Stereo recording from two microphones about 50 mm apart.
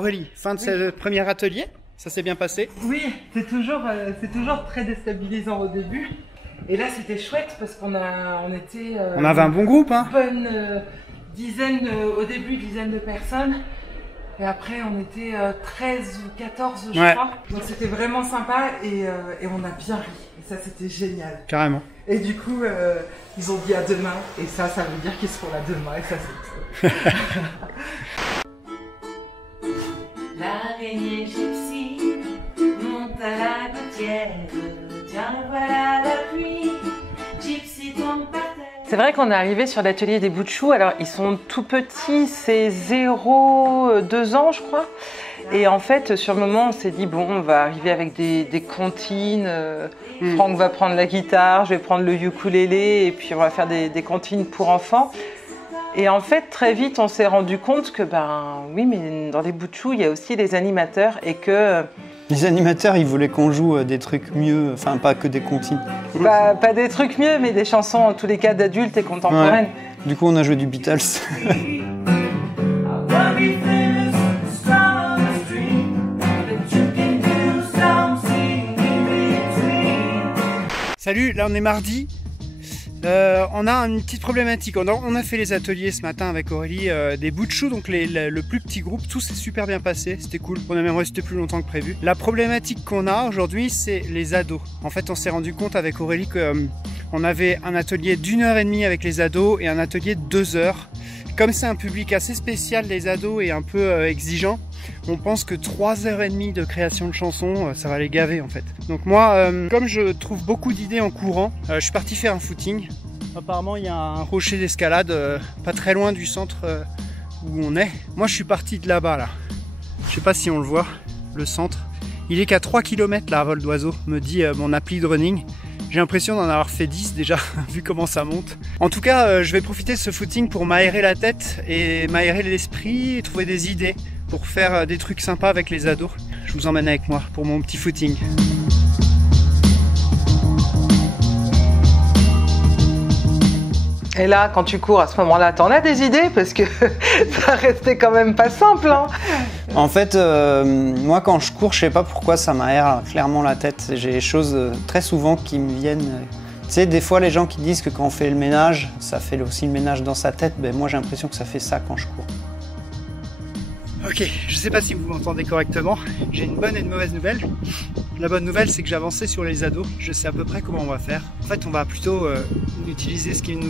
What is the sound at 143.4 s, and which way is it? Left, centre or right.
Speech, centre.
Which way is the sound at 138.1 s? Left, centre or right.
Centre.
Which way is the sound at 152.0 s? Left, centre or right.
Centre.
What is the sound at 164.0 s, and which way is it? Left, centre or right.
Speech, centre.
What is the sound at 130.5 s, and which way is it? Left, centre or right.
Speech, centre.